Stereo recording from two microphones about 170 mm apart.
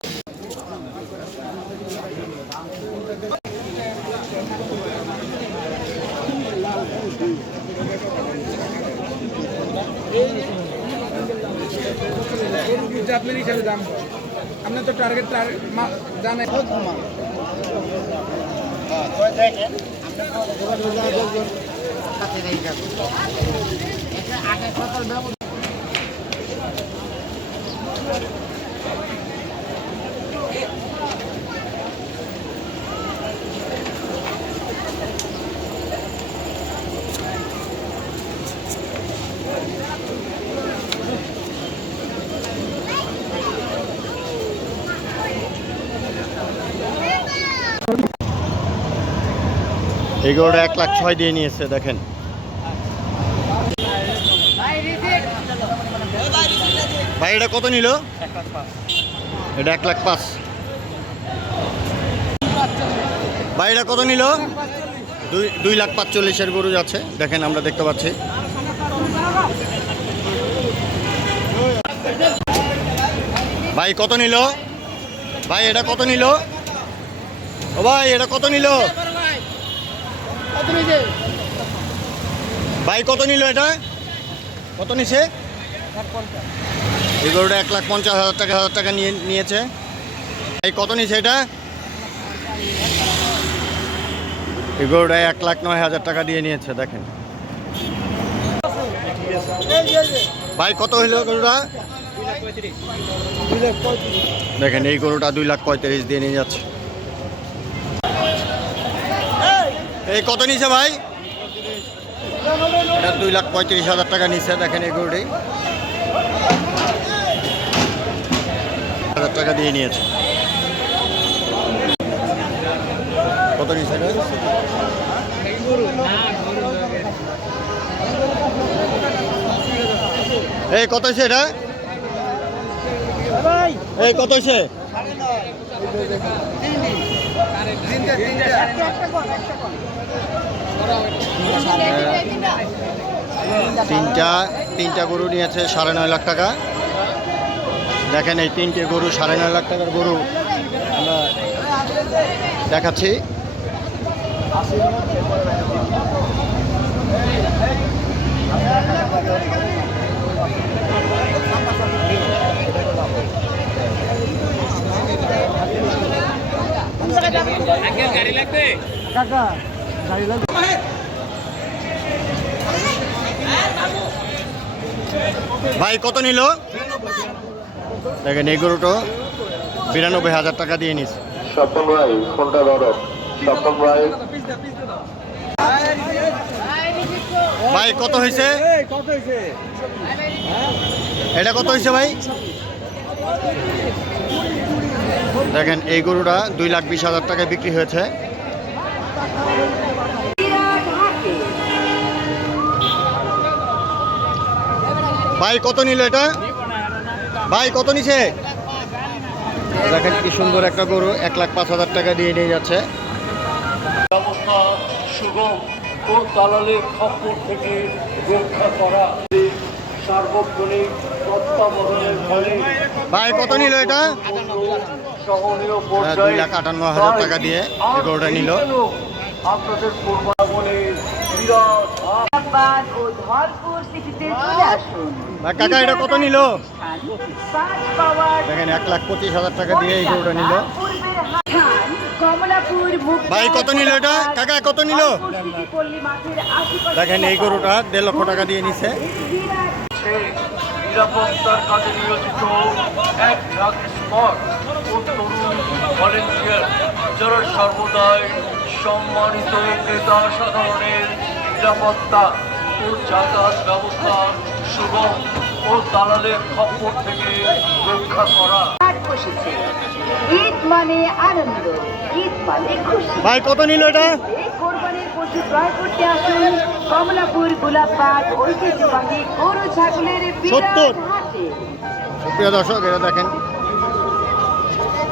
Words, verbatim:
আপনার হিসাবে দাম আপনার তো টার্গেট জানাই এই গরুটা এক লাখ ছয় দিয়ে নিয়েছে দেখেন। ভাই এটা কত নিল? এটা এক লাখ পাঁচ। ভাই এটা কত নিল? দুই দুই লাখ পাঁচচল্লিশের গরু যাচ্ছে দেখেন, আমরা দেখতে পাচ্ছি। ভাই কত নিল? ভাই এটা কত নিল? ও ভাই এটা কত নিল? ভাই কত নিল? এটা কত নিছে? এই গরুটা এক লাখ পঞ্চাশ হাজার টাকা হাজার টাকা নিয়ে নিয়েছে। ভাই কত নিছে এটা? এই গরুটা এক লাখ নয় হাজার টাকা দিয়ে নিয়েছে দেখেন। ভাই কত হইল গরুটা? দেখেন এই গরুটা দুই লাখ পঁয়ত্রিশ দিয়ে নিয়ে যাচ্ছে। এই কত নিছে ভাই? এটা দুই লাখ পঁয়ত্রিশ হাজার টাকা নিচ্ছে দেখেন। এই গরুটি হাজার টাকা দিয়ে নিয়েছে। কত নিছে? এই কত হয়েছে এটা? এই কত হয়েছে? তিনটা তিনটা গরু নিয়েছে সাড়ে নয় লাখ টাকা দেখেন। এই তিনটে গরু সাড়ে নয় লাখ টাকার গরু আমরা দেখাচ্ছি। গাড়ি লাগবে কাকা, গাড়ি লাগবে। ভাই কত নিল? দেখেন এই গরুটা বিরানব্বই হাজার টাকা দিয়ে নিস। সপ্তম ভাই ফোনটা ধরো। সপ্তম ভাই ভাই কত হয়েছে? এটা কত হয়েছে ভাই? দেখেন এই গরুটা দুই লাখ বিশ হাজার টাকায় বিক্রি হয়েছে। ভাই কত নিল এটা? ভাই কত নিছে? দেখেন কি সুন্দর একটা গরু এক লাখ পাঁচ হাজার টাকা দিয়ে নিয়ে যাচ্ছে। ব্যবস্থা সুগম ও দালালের খপ্পর থেকে রক্ষা করা সার্বক্ষণিক তত্ত্বাবধানের ফলে। ভাই কত নিল এটা? দুই লাখ আটান্ন হাজার টাকা দিয়ে এই গরুটা নিল। আপনাদের কাকা এটা কত নিল? দেখেন এক লাখ পঁচিশ হাজার টাকা দিয়ে এই গরুটা নিল। ভাই কত নিল এটা? কাকা কত নিল? দেখেন এই গরুটা দেড় লক্ষ টাকা দিয়ে নিছে। নিরাপত্তার কাজে নিয়োজিত এক লাখ স্পট ও তরুণ ভলেন্টিয়ার যারা সর্বদাই সম্মানিত ক্রেতা সাধারণের নিরাপত্তা ও যাতায়াত ব্যবস্থা সুগম ও দালালের খপ্পর থেকে রক্ষা করা। ঈদ মানে আনন্দ, ঈদ মানে খুশি। ভাই কত নিল এটা? কোরবানির পশু ক্রয় করতে আসুন কমলাপুর গোলাপবাগ ঐতিহ্যবাহী গরু ছাগলের বিরাট হাটে। প্রিয় দর্শক এটা দেখেন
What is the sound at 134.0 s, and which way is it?
Speech, 40° left (ahead or behind).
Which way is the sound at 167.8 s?
65° left (ahead or behind).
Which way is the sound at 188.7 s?
60° right (ahead or behind).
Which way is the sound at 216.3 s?
45° left (ahead or behind).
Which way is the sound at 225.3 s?
30° left (ahead or behind).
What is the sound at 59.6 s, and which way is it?
Speech, 10° right (ahead or behind).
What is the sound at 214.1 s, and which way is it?
Music, 45° left (ahead or behind).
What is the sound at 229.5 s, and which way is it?
Speech, 20° left (ahead or behind).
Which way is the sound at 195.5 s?
Centre (ahead or behind).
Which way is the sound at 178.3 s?
5° right (ahead or behind).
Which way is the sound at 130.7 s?
Centre (ahead or behind).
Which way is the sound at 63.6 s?
20° right (ahead or behind).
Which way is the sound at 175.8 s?
10° right (ahead or behind).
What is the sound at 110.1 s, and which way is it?
Speech, centre (ahead or behind).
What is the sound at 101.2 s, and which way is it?
Speech, 35° right (ahead or behind).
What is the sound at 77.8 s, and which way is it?
A man's voice, 10° right (ahead or behind).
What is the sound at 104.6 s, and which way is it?
A man's voice, 10° right (ahead or behind).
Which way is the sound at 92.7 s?
55° left (ahead or behind).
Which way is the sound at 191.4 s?
5° right (ahead or behind).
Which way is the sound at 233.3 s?
20° right (ahead or behind).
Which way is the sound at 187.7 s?
5° right (ahead or behind).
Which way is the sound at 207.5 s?
Centre (ahead or behind).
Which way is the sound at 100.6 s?
15° right (ahead or behind).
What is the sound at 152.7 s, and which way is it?
Speech, 5° right (ahead or behind).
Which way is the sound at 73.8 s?
5° right (ahead or behind).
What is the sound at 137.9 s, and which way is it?
Speech, 90° left.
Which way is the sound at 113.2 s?
Centre (ahead or behind).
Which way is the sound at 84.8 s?
25° right (ahead or behind).